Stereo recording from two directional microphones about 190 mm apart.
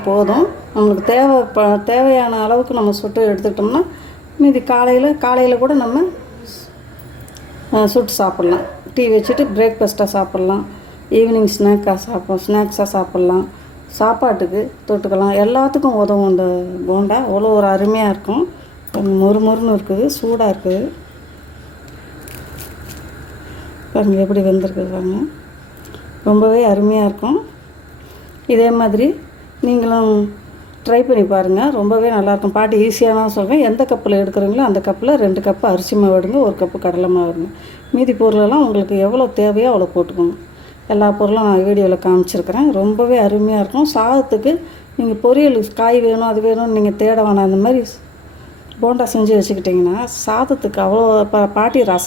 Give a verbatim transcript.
போதும். நம்மளுக்கு தேவை ப தேவையான அளவுக்கு நம்ம சுட்டு எடுத்துக்கிட்டோம்னா மீதி காலையில் காலையில் கூட நம்ம சுட்டு சாப்பிட்லாம். டீ வச்சுட்டு பிரேக்ஃபாஸ்ட்டாக சாப்பிட்லாம், ஈவினிங் ஸ்நாக்காக சாப்பிட ஸ்நாக்ஸாக சாப்பிட்லாம், சாப்பாட்டுக்கு தொட்டுக்கலாம், எல்லாத்துக்கும் உதவும். இந்த போண்டா அவ்வளோ ஒரு அருமையாக இருக்கும். மொறு மொறுன்னு இருக்குது, சூடாக இருக்குது. பாருங்கள் எப்படி வெந்திருக்குது பாருங்க, ரொம்பவே அருமையாக இருக்கும். இதே மாதிரி நீங்களும் ட்ரை பண்ணி பாருங்கள், ரொம்பவே நல்லாயிருக்கும். பாட்டி ஈஸியாக தான் சொல்கிறேன். எந்த கப்பில் எடுக்கிறீங்களோ அந்த கப்பில் ரெண்டு கப்பு அரிசி மாவு எடுங்க, ஒரு கப்பு கடலை மாவு எடுங்க. மீதி பொருளெல்லாம் உங்களுக்கு எவ்வளோ தேவையோ அவ்வளோ போட்டுக்கோங்க. எல்லா பொருளும் நான் வீடியோவில் காமிச்சிருக்கிறேன். ரொம்பவே அருமையாக இருக்கும். சாதத்துக்கு நீங்கள் பொரியல் காய் வேணும் அது வேணும்னு நீங்கள் தேட வேணாம். அந்த மாதிரி போண்டா செஞ்சு வச்சுக்கிட்டிங்கன்னா சாதத்துக்கு அவ்வளோ பா பாட்டி ரசம்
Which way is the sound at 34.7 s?
30° left (ahead or behind).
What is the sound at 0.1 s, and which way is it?
Speech, 25° left (ahead or behind).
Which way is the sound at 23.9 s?
30° left (ahead or behind).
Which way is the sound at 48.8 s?
30° left (ahead or behind).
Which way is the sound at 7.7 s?
25° left (ahead or behind).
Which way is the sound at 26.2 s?
35° left (ahead or behind).